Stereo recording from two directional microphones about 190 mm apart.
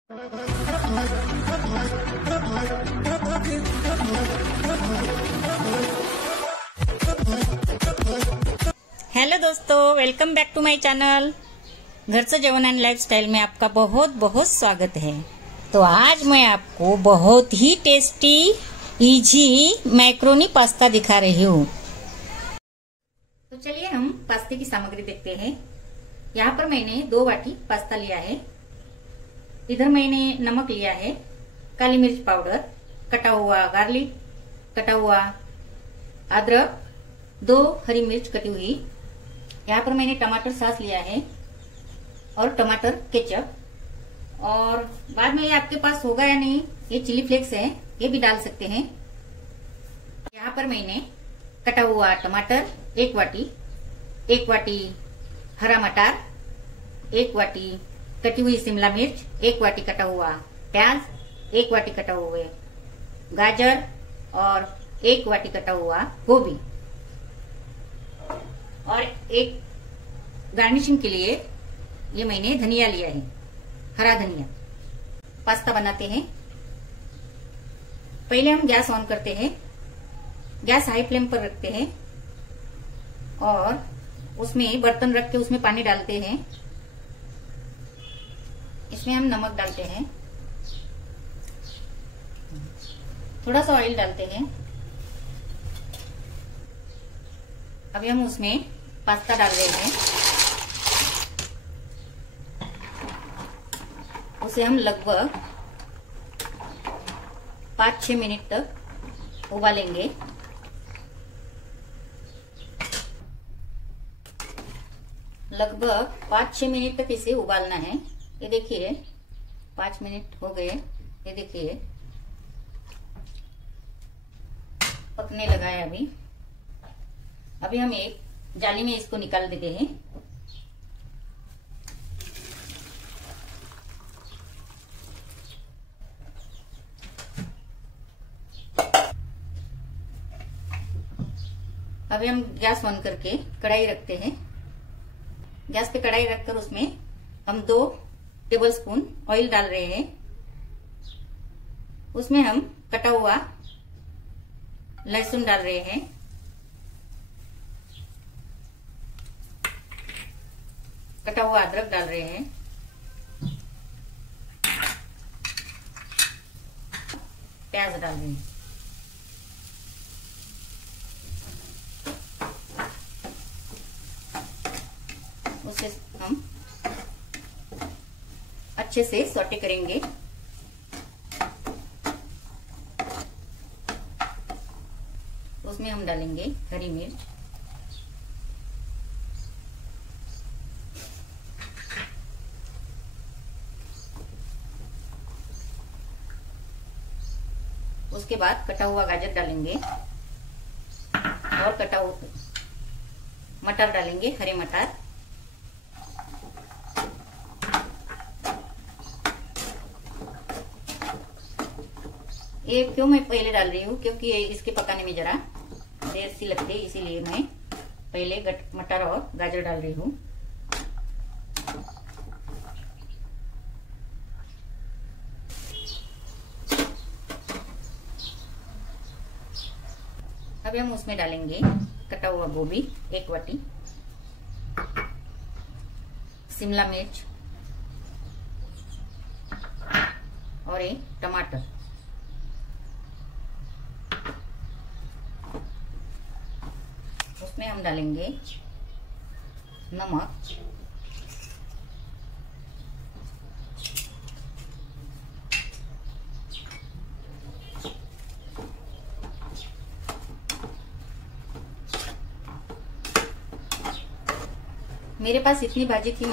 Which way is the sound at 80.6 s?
50° left (ahead or behind).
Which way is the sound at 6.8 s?
Centre (ahead or behind).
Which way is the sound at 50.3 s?
50° right (ahead or behind).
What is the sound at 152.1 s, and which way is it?
A woman's voice, 45° left (ahead or behind).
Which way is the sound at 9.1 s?
40° right (ahead or behind).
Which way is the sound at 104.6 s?
40° left (ahead or behind).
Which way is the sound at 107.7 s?
35° left (ahead or behind).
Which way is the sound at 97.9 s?
50° left (ahead or behind).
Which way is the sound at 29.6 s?
50° right (ahead or behind).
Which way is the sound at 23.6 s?
55° right (ahead or behind).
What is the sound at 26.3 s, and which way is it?
A woman's voice, 50° right (ahead or behind).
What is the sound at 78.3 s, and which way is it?
A woman's voice, 45° left (ahead or behind).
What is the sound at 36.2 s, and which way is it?
A woman's voice, 45° right (ahead or behind).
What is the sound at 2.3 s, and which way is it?
Music, centre (ahead or behind).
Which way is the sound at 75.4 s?
45° left (ahead or behind).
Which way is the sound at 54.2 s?
50° right (ahead or behind).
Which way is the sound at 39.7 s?
35° right (ahead or behind).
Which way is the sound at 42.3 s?
40° right (ahead or behind).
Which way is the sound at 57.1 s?
50° right (ahead or behind).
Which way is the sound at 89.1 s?
45° left (ahead or behind).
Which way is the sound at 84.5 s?
50° left (ahead or behind).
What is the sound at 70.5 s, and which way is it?
A woman's voice, 55° right (ahead or behind).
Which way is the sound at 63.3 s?
50° right (ahead or behind).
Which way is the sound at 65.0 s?
50° right (ahead or behind).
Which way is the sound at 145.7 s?
40° left (ahead or behind).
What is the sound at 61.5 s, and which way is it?
A woman's voice, 50° right (ahead or behind).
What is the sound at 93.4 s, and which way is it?
A woman's voice, 35° left (ahead or behind).